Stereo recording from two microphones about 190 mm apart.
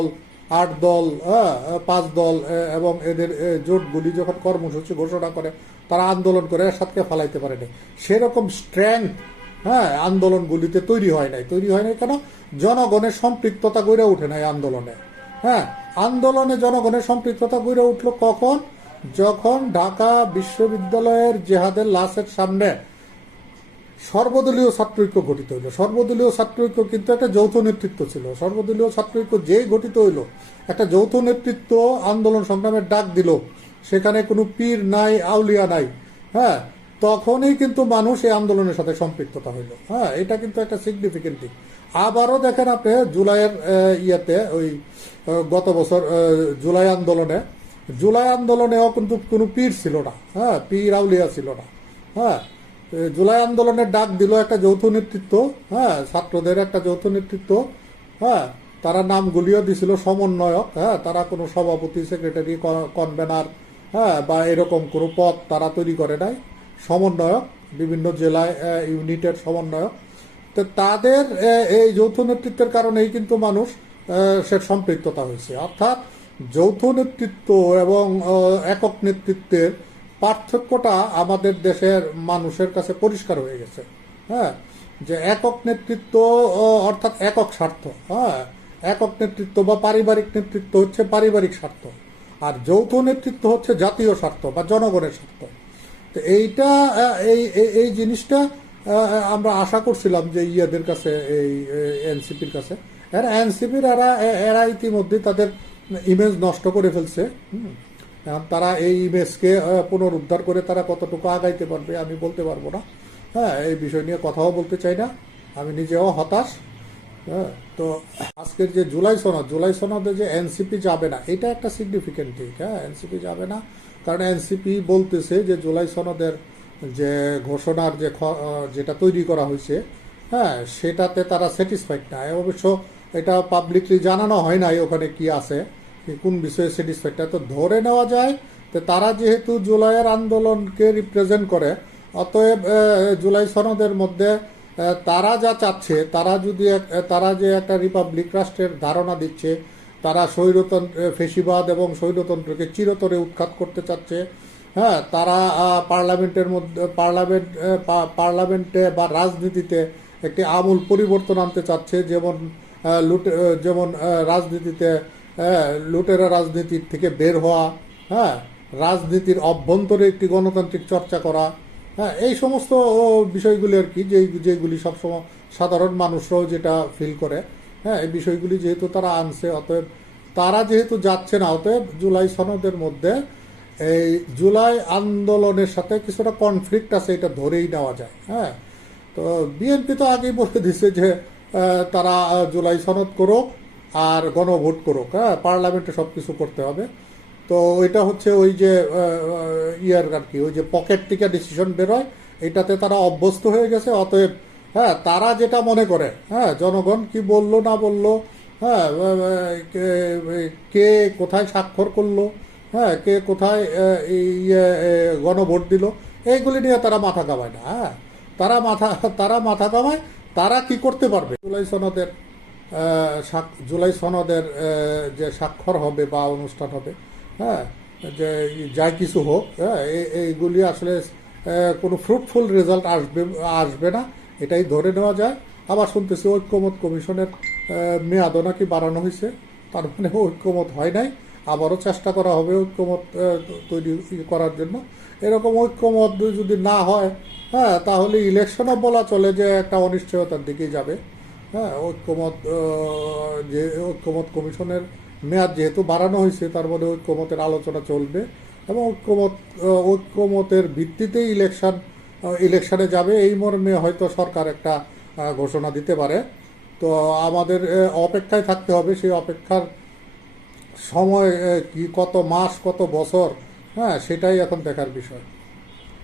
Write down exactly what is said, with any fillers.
আট দল পাঁচ দল এবং এদের জোটগুলি যখন কর্মসূচি ঘোষণা করে তারা আন্দোলন করে এরশাদকে ফালাইতে পারেনি। সেরকম স্ট্রেংথ হ্যাঁ আন্দোলনগুলিতে তৈরি হয় নাই তৈরি হয় নাই কেন? জনগণের সম্পৃক্ততা গড়ে ওঠে নাই আন্দোলনে। হ্যাঁ আন্দোলনে জনগণের সম্পৃক্ততা গড়ে উঠল কখন? যখন ঢাকা বিশ্ববিদ্যালয়ের জেহাদের লাশের সামনে সর্বদলীয় ছাত্রৈক্য গঠিত হইল। সর্বদলীয় ছাত্রৈক্য কিন্তু একটা যৌথ নেতৃত্ব ছিল। সর্বদলীয় ছাত্রৈক্য যেই গঠিত হইল, একটা যৌথ নেতৃত্ব আন্দোলন সংগ্রামের ডাক দিল, সেখানে কোনো পীর নাই, আউলিয়া নাই, হ্যাঁ তখনই কিন্তু মানুষ এই আন্দোলনের সাথে সম্পৃক্ততা হইল। হ্যাঁ এটা কিন্তু একটা সিগনিফিকেন্ট দিক। আবারও দেখেন আপনি জুলাইয়ের ইয়েতে ওই গত বছর জুলাই আন্দোলনে জুলাই আন্দোলনেও কিন্তু কোনো পীর ছিল না, হ্যাঁ পীর আউলিয়া ছিল না। হ্যাঁ জুলাই আন্দোলনের ডাক দিল একটা যৌথ নেতৃত্ব, হ্যাঁ ছাত্রদের একটা যৌথ নেতৃত্ব। হ্যাঁ তারা নামগুলিও দিছিল সমন্বয়ক। হ্যাঁ তারা কোনো সভাপতি, সেক্রেটারি, কনভেনার হ্যাঁ বা এরকম কোনো পদ তারা তৈরি করে নাই, সমন্বয়ক, বিভিন্ন জেলায় ইউনিটের সমন্বয়ক। তো তাদের এই যৌথ নেতৃত্বের কারণেই কিন্তু মানুষ সে সম্পৃক্ততা হয়েছে। অর্থাৎ যৌথ নেতৃত্ব এবং একক নেতৃত্বের পার্থক্যটা আমাদের দেশের মানুষের কাছে পরিষ্কার হয়ে গেছে। হ্যাঁ যে একক নেতৃত্ব অর্থাৎ একক স্বার্থ, হ্যাঁ একক নেতৃত্ব বা পারিবারিক নেতৃত্ব হচ্ছে পারিবারিক স্বার্থ, আর যৌথ নেতৃত্ব হচ্ছে জাতীয় স্বার্থ বা জনগণের স্বার্থ। তো এইটা এই এই জিনিসটা আমরা আশা করছিলাম যে ইয়াদের কাছে, এই এনসিপির কাছে, এরা এনসিপির এরা এরা ইতিমধ্যে তাদের ইমেজ নষ্ট করে ফেলছে। তারা এই ইমেজকে পুনরুদ্ধার করে তারা কতটুকু আগাইতে পারবে আমি বলতে পারবো না। হ্যাঁ এই বিষয় নিয়ে কথাও বলতে চাই না, আমি নিজেও হতাশ। হ্যাঁ তো আজকের যে জুলাই সনদ, জুলাই সনদে যে এনসিপি যাবে না, এটা একটা সিগনিফিকেন্ট দিক। হ্যাঁ এনসিপি যাবে না কারণ এনসিপি বলতেছে যে জুলাই সনদের যে ঘোষণার যে যেটা তৈরি করা হয়েছে, হ্যাঁ সেটাতে তারা স্যাটিসফাইড না। অবশ্য এটা পাবলিকলি জানানো হয় নাই ওখানে কি আছে, কোন বিষয়ে স্যাটিসফাইড। তো ধরে নেওয়া যায় যে তারা যেহেতু জুলাইয়ের আন্দোলনকে রিপ্রেজেন্ট করে, অতএব জুলাই সনদের মধ্যে তারা যা চাচ্ছে, তারা যদি তারা যে একটা রিপাবলিক রাষ্ট্রের ধারণা দিচ্ছে, তারা স্বৈরতন্ত্র, ফেসিবাদ এবং স্বৈরতন্ত্রকে চিরতরে উৎখাত করতে চাচ্ছে। হ্যাঁ তারা পার্লামেন্টের মধ্যে পার্লামেন্ট পার্লামেন্টে বা রাজনীতিতে একটি আমূল পরিবর্তন আনতে চাচ্ছে, যেমন লুটে যেমন রাজনীতিতে লুটেরা রাজনীতির থেকে বের হওয়া, হ্যাঁ রাজনীতির অভ্যন্তরে একটি গণতান্ত্রিক চর্চা করা, হ্যাঁ এই সমস্ত বিষয়গুলি আর কি, যে যেগুলি সবসময় সাধারণ মানুষরাও যেটা ফিল করে। হ্যাঁ এই বিষয়গুলি যেহেতু তারা আনছে, অতএব তারা যেহেতু যাচ্ছে না, অতএব জুলাই সনদের মধ্যে এই জুলাই আন্দোলনের সাথে কিছুটা কনফ্লিক্ট আছে, এটা ধরেই নেওয়া যায়। হ্যাঁ তো বিএনপি তো আগেই বলে দিছে যে তারা জুলাই সনদ করুক আর গণভোট করুক, হ্যাঁ পার্লামেন্টে সব কিছু করতে হবে। তো এটা হচ্ছে ওই যে ইয়ার আর কি, ওই যে পকেট থেকে ডিসিশন বেরোয়, এটাতে তারা অভ্যস্ত হয়ে গেছে। অতএব হ্যাঁ তারা যেটা মনে করে, হ্যাঁ জনগণ কি বললো না বললো, হ্যাঁ কে কোথায় স্বাক্ষর করলো, হ্যাঁ কে কোথায় ইয়ে গণভোট দিল, এইগুলি নিয়ে তারা মাথা কামায় না। হ্যাঁ তারা মাথা তারা মাথা কামায় তারা কি করতে পারবে। জুলাই সনদের জুলাই সনদের যে স্বাক্ষর হবে বা অনুষ্ঠান হবে, হ্যাঁ যে যা কিছু হোক, হ্যাঁ এইগুলি আসলে কোনো ফ্রুটফুল রেজাল্ট আসবে আসবে না, এটাই ধরে নেওয়া যায়। আবার শুনতেছি ঐক্যমত কমিশনের মেয়াদও নাকি বাড়ানো হয়েছে, তার মানে ঐক্যমত হয় নাই, আবারও চেষ্টা করা হবে ঐক্যমত তৈরি করার জন্য। এরকম ঐক্যমত যদি না হয়, হ্যাঁ তাহলে ইলেকশনও বলা চলে যে একটা অনিশ্চয়তার দিকেই যাবে। হ্যাঁ ঐক্যমত যে ঐক্যমত কমিশনের মেয়াদ যেহেতু বাড়ানো হয়েছে, তার মধ্যে ঐক্যমতের আলোচনা চলবে এবং ঐক্যমত ঐক্যমতের ভিত্তিতেই ইলেকশন ইলেকশনে যাবে, এই মর্মে হয়তো সরকার একটা ঘোষণা দিতে পারে। তো আমাদের অপেক্ষায় থাকতে হবে, সেই অপেক্ষার সময় কি, কত মাস কত বছর, হ্যাঁ সেটাই এখন দেখার বিষয়।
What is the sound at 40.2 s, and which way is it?
Speech, 35° left (ahead or behind).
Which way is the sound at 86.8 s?
15° left (ahead or behind).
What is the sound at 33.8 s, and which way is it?
Speech, 15° left (ahead or behind).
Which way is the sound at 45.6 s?
35° left (ahead or behind).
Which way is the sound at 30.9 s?
35° left (ahead or behind).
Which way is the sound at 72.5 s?
35° left (ahead or behind).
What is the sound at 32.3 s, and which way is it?
Speech, 15° left (ahead or behind).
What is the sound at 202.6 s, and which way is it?
Speech, 35° left (ahead or behind).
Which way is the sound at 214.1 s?
15° left (ahead or behind).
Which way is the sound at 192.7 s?
30° left (ahead or behind).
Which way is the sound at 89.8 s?
15° left (ahead or behind).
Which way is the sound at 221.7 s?
30° left (ahead or behind).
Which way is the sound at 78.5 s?
15° left (ahead or behind).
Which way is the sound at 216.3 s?
30° left (ahead or behind).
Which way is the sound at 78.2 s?
35° left (ahead or behind).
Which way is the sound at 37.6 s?
15° left (ahead or behind).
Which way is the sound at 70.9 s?
15° left (ahead or behind).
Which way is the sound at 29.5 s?
15° left (ahead or behind).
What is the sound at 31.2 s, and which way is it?
Speech, 15° left (ahead or behind).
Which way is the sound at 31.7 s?
35° left (ahead or behind).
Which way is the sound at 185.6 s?
15° left (ahead or behind).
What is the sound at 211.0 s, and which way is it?
Speech, 15° left (ahead or behind).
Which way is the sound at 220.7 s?
15° left (ahead or behind).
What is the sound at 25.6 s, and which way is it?
Speech, 35° left (ahead or behind).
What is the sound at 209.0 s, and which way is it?
Speech, 35° left (ahead or behind).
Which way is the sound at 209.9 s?
30° left (ahead or behind).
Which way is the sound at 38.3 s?
35° left (ahead or behind).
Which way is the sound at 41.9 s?
35° left (ahead or behind).